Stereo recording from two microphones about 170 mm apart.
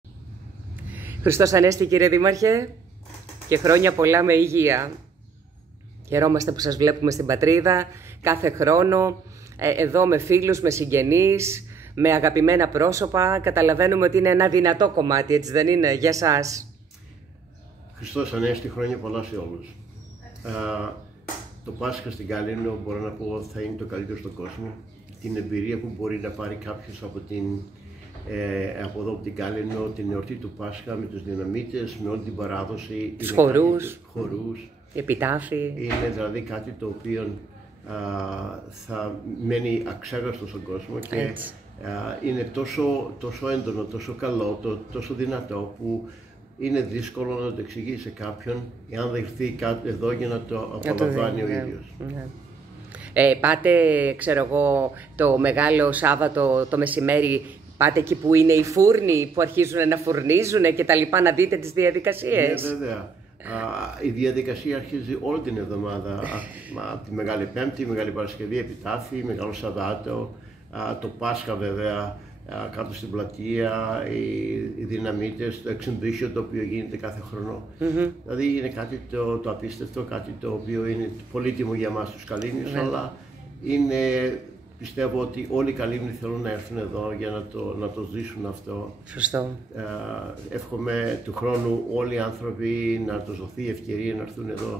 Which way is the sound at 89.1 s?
5° right (ahead or behind).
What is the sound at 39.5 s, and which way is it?
A man's voice, centre (ahead or behind).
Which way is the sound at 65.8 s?
10° right (ahead or behind).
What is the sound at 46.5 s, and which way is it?
A man's voice, 5° right (ahead or behind).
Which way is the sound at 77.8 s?
10° right (ahead or behind).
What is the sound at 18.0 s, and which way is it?
Speech, 5° right (ahead or behind).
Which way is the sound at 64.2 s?
Centre (ahead or behind).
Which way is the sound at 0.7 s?
10° right (ahead or behind).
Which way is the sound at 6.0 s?
15° right (ahead or behind).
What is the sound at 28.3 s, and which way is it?
A man's voice, 5° right (ahead or behind).